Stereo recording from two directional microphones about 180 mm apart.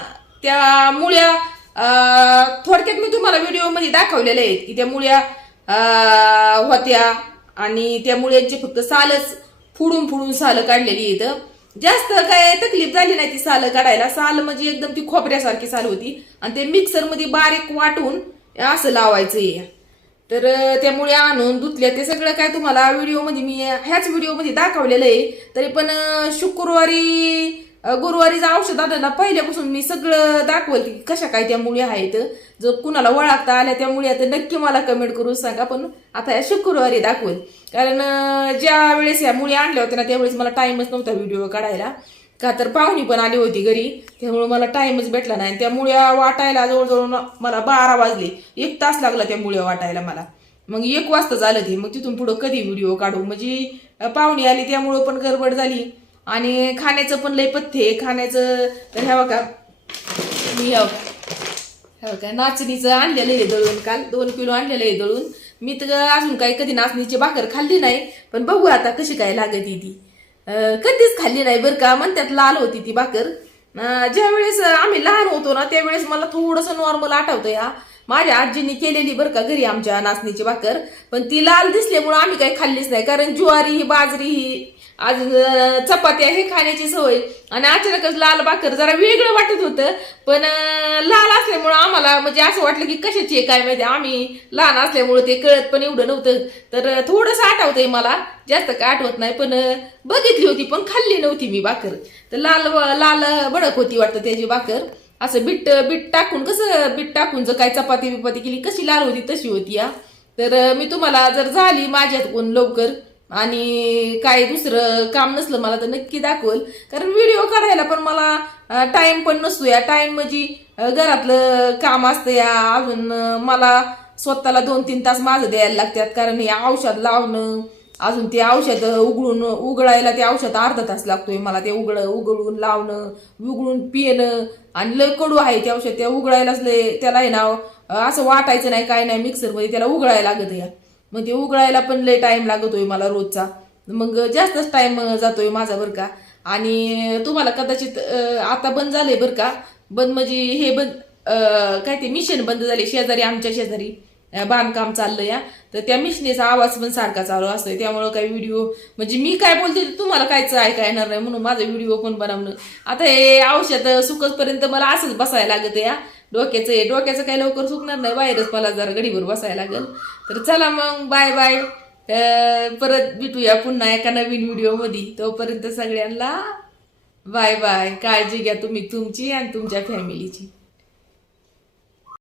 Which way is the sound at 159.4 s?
10° left (ahead or behind).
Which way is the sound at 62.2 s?
15° left (ahead or behind).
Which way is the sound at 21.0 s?
30° left (ahead or behind).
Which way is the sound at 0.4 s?
10° left (ahead or behind).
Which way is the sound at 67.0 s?
25° left (ahead or behind).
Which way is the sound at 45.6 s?
10° left (ahead or behind).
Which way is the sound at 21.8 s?
5° left (ahead or behind).